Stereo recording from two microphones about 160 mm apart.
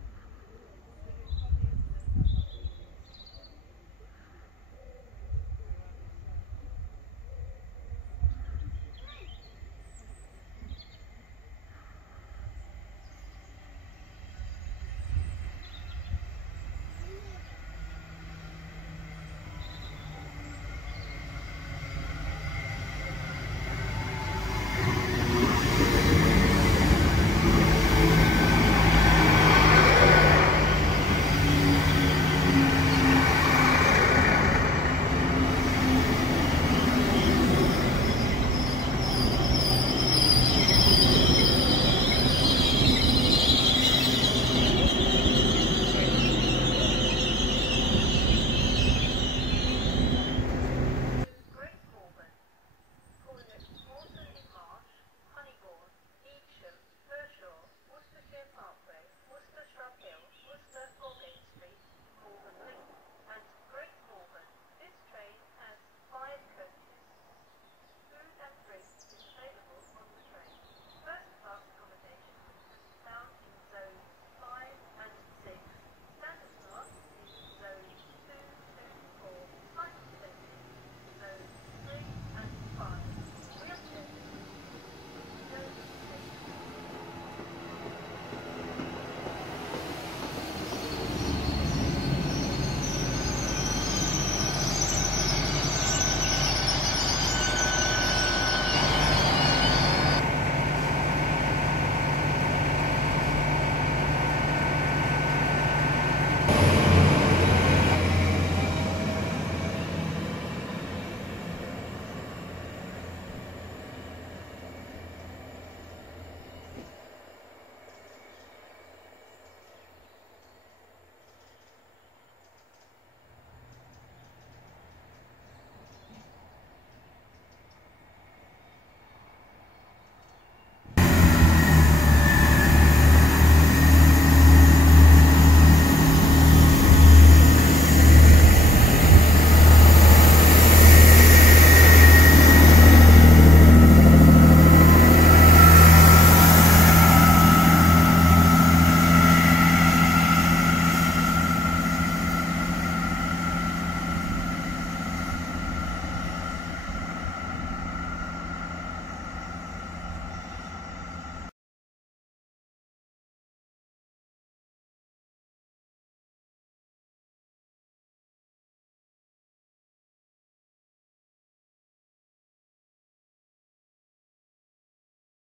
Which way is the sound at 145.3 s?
70° left (ahead or behind).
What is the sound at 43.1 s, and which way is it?
Train, centre (ahead or behind).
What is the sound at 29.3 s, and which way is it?
Vehicle, 20° right (ahead or behind).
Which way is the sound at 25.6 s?
Centre (ahead or behind).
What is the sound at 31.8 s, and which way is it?
Vehicle, centre (ahead or behind).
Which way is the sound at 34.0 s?
80° right.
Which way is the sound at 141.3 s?
70° left (ahead or behind).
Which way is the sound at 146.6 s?
Centre (ahead or behind).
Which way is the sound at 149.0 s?
Centre (ahead or behind).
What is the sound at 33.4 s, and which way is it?
Vehicle, 20° right (ahead or behind).